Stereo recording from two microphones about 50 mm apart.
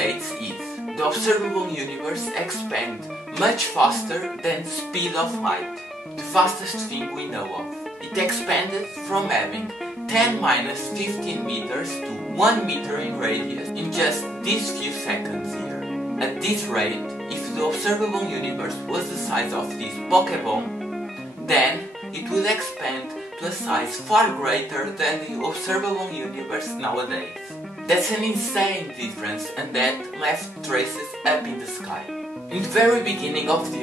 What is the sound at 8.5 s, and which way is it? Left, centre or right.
Speech, centre.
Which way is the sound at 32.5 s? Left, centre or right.
Centre.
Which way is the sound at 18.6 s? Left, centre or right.
Centre.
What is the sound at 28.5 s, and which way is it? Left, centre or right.
Speech, centre.